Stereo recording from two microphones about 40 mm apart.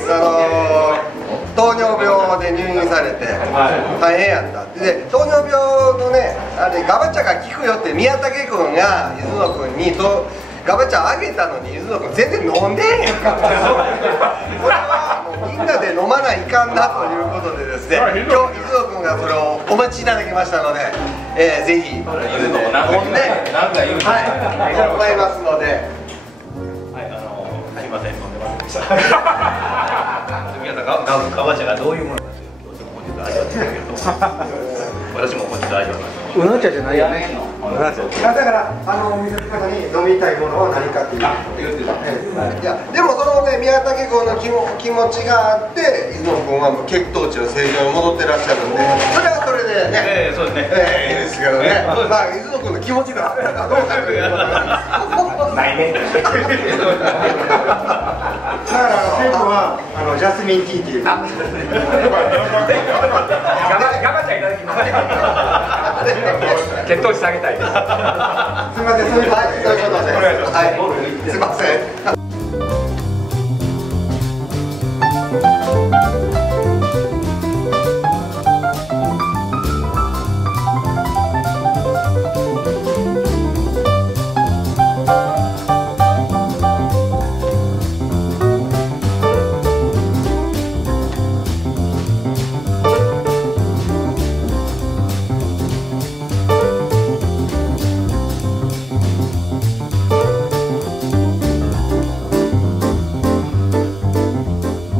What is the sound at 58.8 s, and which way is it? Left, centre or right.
Speech, centre.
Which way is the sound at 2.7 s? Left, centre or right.
Centre.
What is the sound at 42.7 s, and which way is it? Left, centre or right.
A man's voice, left.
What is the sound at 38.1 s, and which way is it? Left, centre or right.
Speech, left.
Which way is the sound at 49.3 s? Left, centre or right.
Centre.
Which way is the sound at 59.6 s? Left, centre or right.
Left.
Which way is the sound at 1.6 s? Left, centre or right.
Centre.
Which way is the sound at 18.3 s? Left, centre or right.
Centre.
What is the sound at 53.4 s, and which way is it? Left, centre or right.
Speech, centre.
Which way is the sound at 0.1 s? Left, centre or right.
Centre.